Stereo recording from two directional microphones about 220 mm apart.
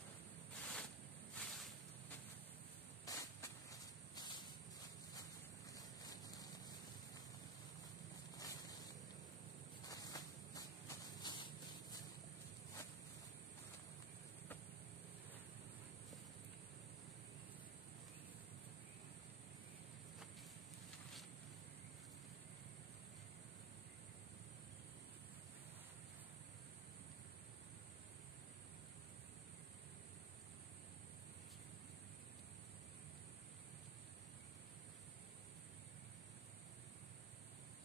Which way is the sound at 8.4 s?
15° left (ahead or behind).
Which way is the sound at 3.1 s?
15° left (ahead or behind).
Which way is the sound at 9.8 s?
15° left (ahead or behind).